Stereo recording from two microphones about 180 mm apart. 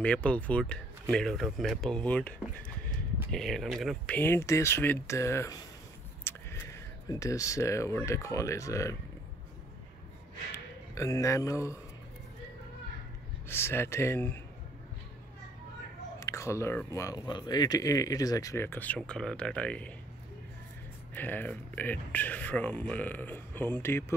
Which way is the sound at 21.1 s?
10° left (ahead or behind).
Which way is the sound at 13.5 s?
15° left (ahead or behind).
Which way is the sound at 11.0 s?
15° left (ahead or behind).